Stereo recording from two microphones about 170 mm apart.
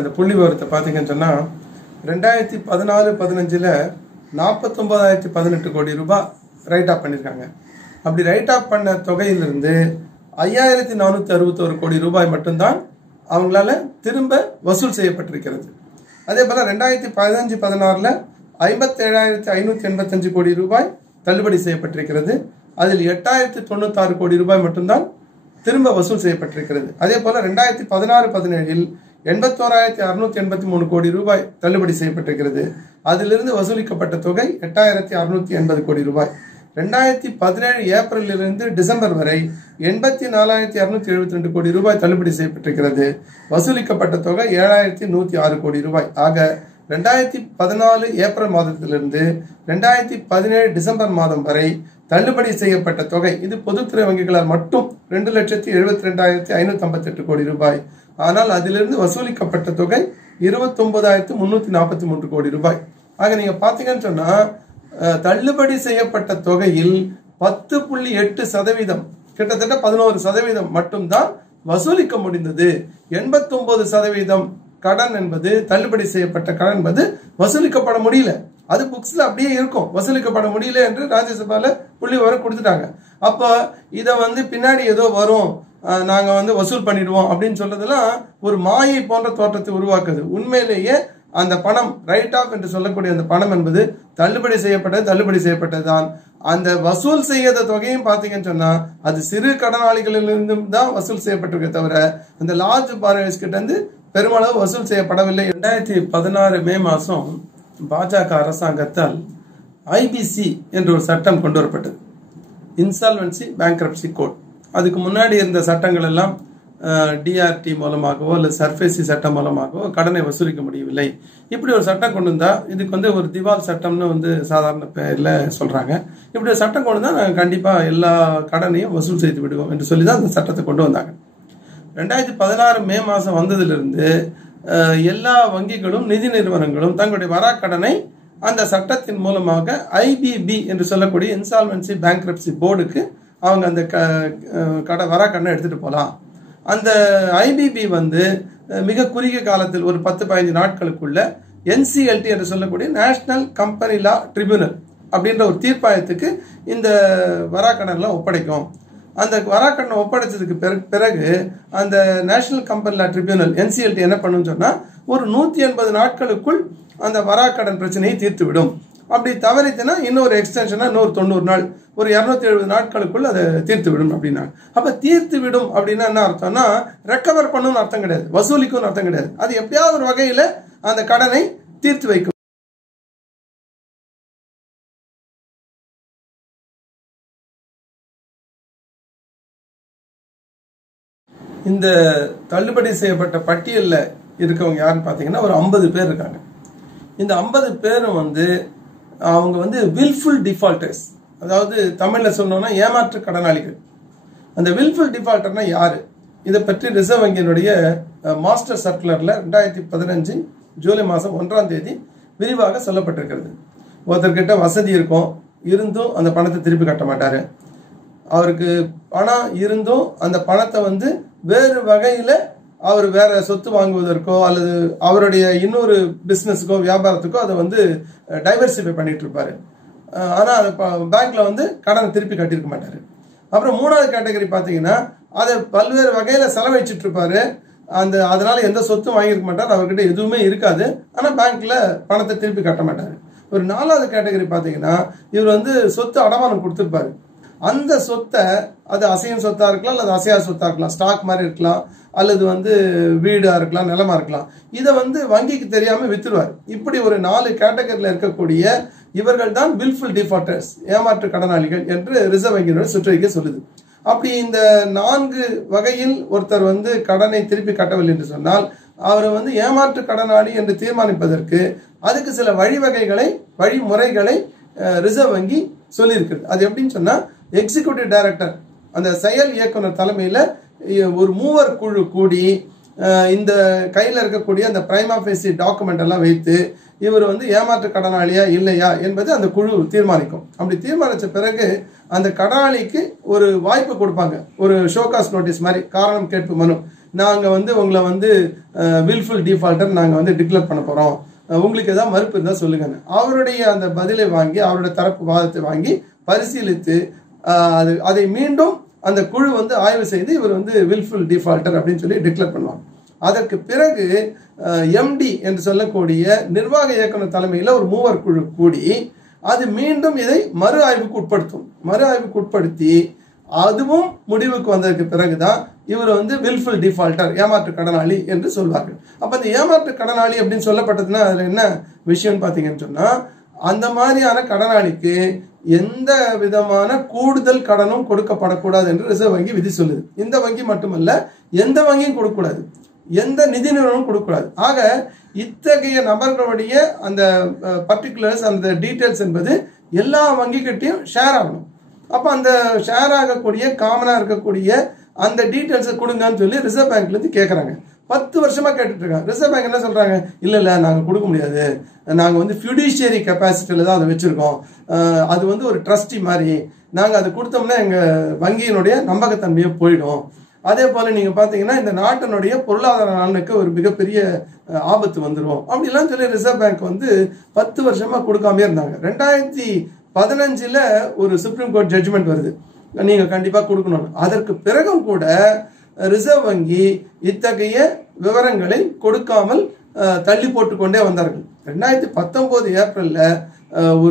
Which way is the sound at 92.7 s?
15° right (ahead or behind).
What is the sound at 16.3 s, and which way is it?
Speech, 15° right (ahead or behind).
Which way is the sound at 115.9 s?
15° right (ahead or behind).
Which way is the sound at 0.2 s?
15° right (ahead or behind).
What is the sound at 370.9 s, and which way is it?
Speech, 15° right (ahead or behind).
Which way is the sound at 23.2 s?
15° right (ahead or behind).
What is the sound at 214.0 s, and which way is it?
A man's voice, 15° right (ahead or behind).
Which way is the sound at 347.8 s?
15° right (ahead or behind).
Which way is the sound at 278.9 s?
20° right (ahead or behind).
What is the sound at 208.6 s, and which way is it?
A man's voice, 15° right (ahead or behind).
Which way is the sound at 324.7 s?
20° right (ahead or behind).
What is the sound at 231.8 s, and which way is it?
Speech, 15° right (ahead or behind).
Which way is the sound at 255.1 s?
15° right (ahead or behind).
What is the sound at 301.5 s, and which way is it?
Speech, 15° right (ahead or behind).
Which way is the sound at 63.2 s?
15° right (ahead or behind).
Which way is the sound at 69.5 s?
15° right (ahead or behind).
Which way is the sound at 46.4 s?
20° right (ahead or behind).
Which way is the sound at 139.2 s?
10° right (ahead or behind).